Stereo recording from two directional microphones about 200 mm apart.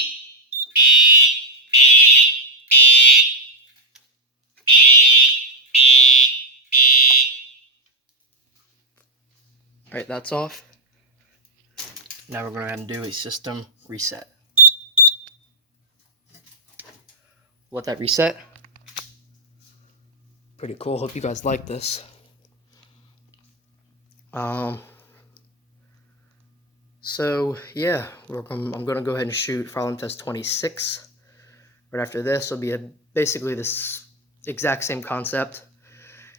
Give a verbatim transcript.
Alright, that's off. Now we're going to have to do a system reset. Let that reset. Pretty cool. Hope you guys like this. Um. So yeah, we're gonna, I'm going to go ahead and shoot problem test twenty-six. Right after this will be a, basically this exact same concept.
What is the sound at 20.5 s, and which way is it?
Speech, 30° left (ahead or behind).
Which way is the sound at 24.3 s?
10° left (ahead or behind).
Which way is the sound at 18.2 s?
5° right (ahead or behind).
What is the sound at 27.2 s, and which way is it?
Speech, 10° left (ahead or behind).